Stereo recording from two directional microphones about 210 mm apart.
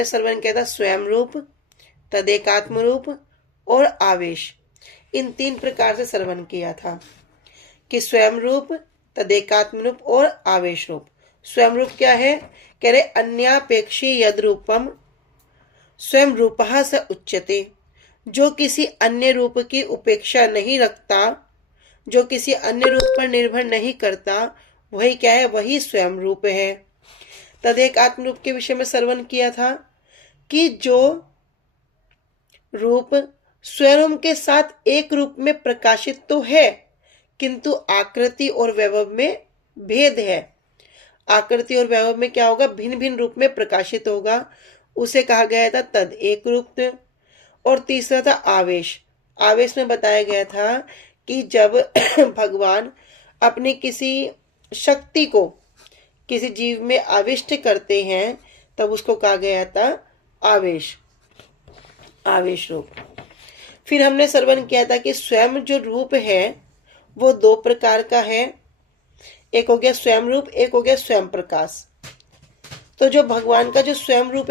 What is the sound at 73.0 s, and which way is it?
Speech, 45° left (ahead or behind).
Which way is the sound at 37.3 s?
40° left (ahead or behind).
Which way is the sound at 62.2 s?
45° left (ahead or behind).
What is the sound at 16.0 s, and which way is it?
Speech, 45° left (ahead or behind).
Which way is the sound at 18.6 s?
40° left (ahead or behind).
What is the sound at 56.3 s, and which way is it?
A woman's voice, 40° left (ahead or behind).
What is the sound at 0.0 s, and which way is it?
Speech, 45° left (ahead or behind).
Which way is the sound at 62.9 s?
30° left (ahead or behind).